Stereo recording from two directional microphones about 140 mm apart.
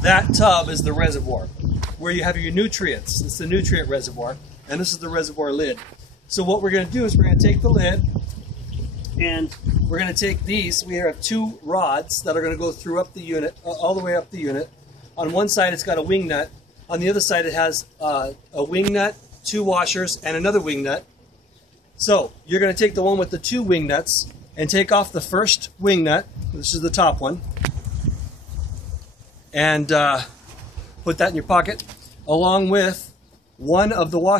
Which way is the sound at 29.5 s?
Centre (ahead or behind).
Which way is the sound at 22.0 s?
35° left (ahead or behind).